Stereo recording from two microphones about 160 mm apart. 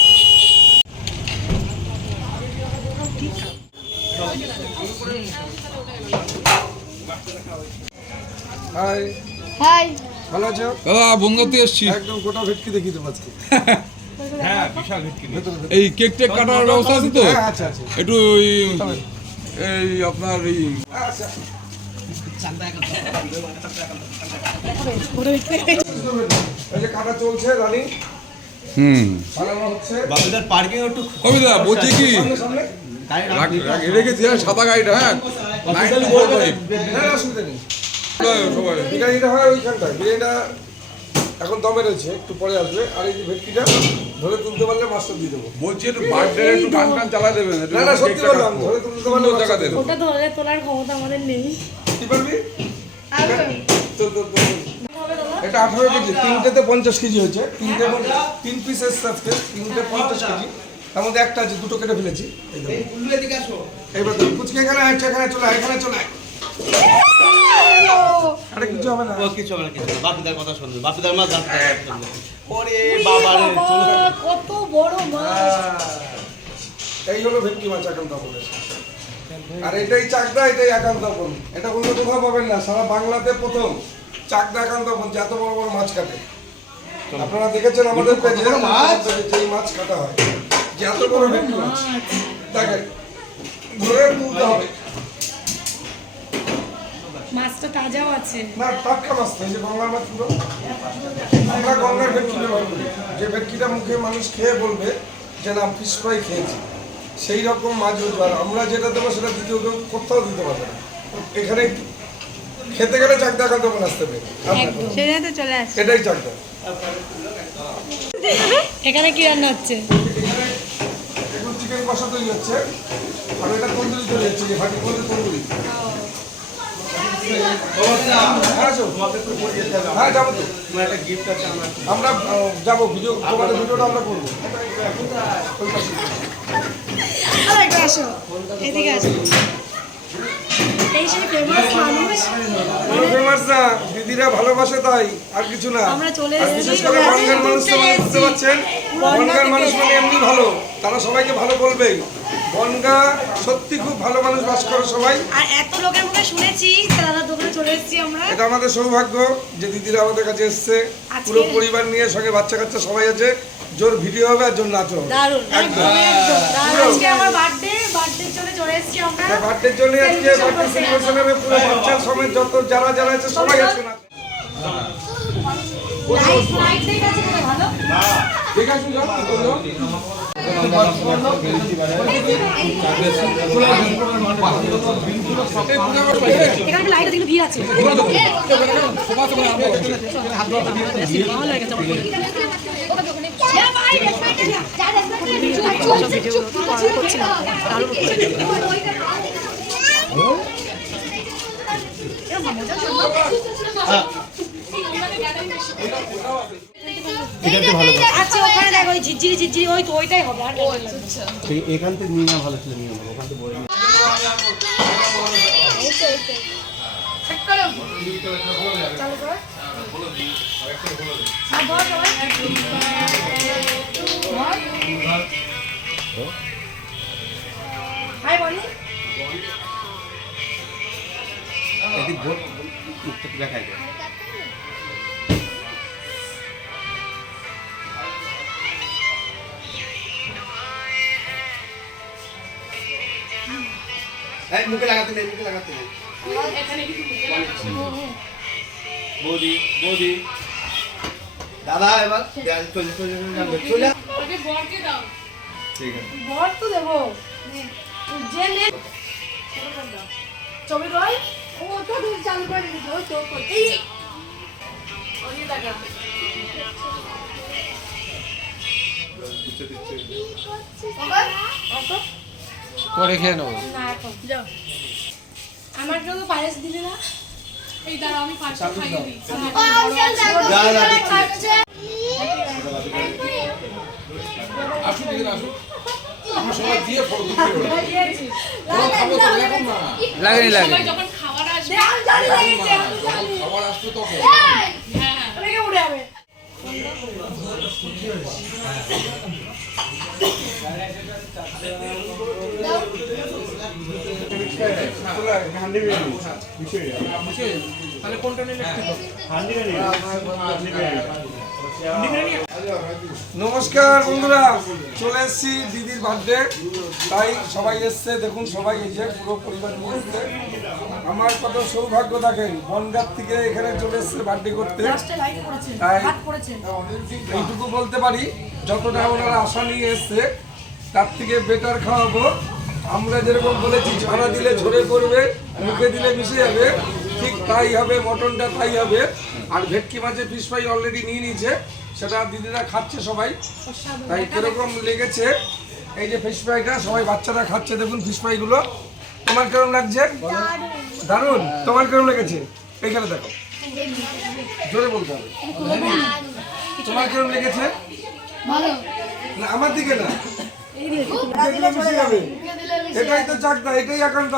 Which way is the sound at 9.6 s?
45° left (ahead or behind).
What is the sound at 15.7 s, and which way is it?
Speech, 50° right (ahead or behind).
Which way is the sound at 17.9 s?
65° right (ahead or behind).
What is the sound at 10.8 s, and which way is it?
Speech, 55° right (ahead or behind).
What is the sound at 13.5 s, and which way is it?
Speech, 90° right.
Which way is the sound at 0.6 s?
20° right (ahead or behind).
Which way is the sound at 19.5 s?
20° right (ahead or behind).